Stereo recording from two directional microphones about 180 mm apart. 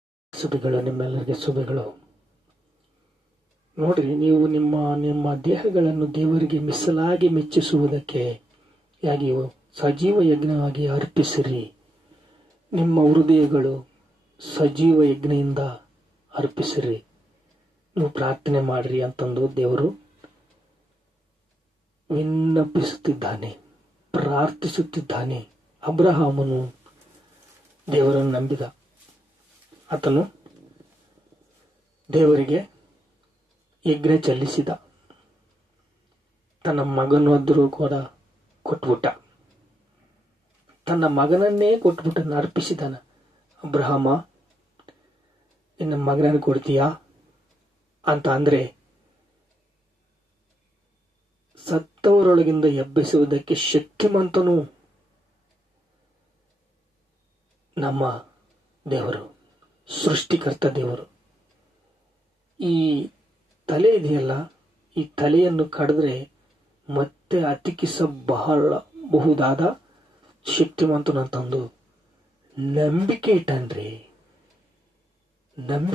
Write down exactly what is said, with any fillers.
ಶುಭಗಳು, ನಿಮ್ಮೆಲ್ಲರಿಗೆ ಶುಭಗಳು. ನೋಡ್ರಿ, ನೀವು ನಿಮ್ಮ ನಿಮ್ಮ ದೇಹಗಳನ್ನು ದೇವರಿಗೆ ಮಿಸಲಾಗಿ ಮೆಚ್ಚಿಸುವುದಕ್ಕೆ ಯಾಗಿ ಸಜೀವ ಯಜ್ಞವಾಗಿ ಅರ್ಪಿಸಿರಿ. ನಿಮ್ಮ ಹೃದಯಗಳು ಸಜೀವ ಯಜ್ಞದಿಂದ ಅರ್ಪಿಸಿರಿ, ನೀವು ಪ್ರಾರ್ಥನೆ ಮಾಡಿರಿ ಅಂತಂದು ದೇವರು ವಿನ್ನಪಿಸುತ್ತಿದ್ದಾನೆ, ಪ್ರಾರ್ಥಿಸುತ್ತಿದ್ದಾನೆ. ಅಬ್ರಹಾಮನು ದೇವರನ್ನು ನಂಬಿದ. ಆತನು ದೇವರಿಗೆ ಯಜ್ಞ ಚೆಲ್ಲಿಸಿದ. ತನ್ನ ಮಗನಾದರೂ ಕೂಡ ಕೊಟ್ಬಿಟ್ಟ, ತನ್ನ ಮಗನನ್ನೇ ಕೊಟ್ಬಿಟ್ಟನ್ನು ಅರ್ಪಿಸಿದಾನ. ಅಬ್ರಹಾಮ, ನಿನ್ನ ಮಗನನ್ನು ಕೊಡ್ತೀಯಾ ಅಂತ ಅಂದರೆ ಸತ್ತವರೊಳಗಿಂದ ಎಬ್ಬಿಸುವುದಕ್ಕೆ ಶಕ್ತಿಮಂತನು ನಮ್ಮ ದೇವರು, ಸೃಷ್ಟಿಕರ್ತ ದೇವರು. ಈ ತಲೆ ಇದೆಯಲ್ಲ, ಈ ತಲೆಯನ್ನು ಕಡಿದ್ರೆ ಮತ್ತೆ ಅತಿಕಿಸಬಹುದಾದ ಶಕ್ತಿವಂತನಂತಂದು ನಂಬಿಕೆ ಇಟ್ಟನ್ರಿ. ನಂಬಿ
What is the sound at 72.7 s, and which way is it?
Speech, 30° right (ahead or behind).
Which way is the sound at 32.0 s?
25° right (ahead or behind).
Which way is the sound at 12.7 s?
25° right (ahead or behind).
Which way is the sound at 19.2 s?
30° right (ahead or behind).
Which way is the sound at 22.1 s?
25° right (ahead or behind).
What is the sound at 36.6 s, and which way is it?
Speech, 25° right (ahead or behind).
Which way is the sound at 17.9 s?
30° right (ahead or behind).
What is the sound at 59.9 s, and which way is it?
Speech, 30° right (ahead or behind).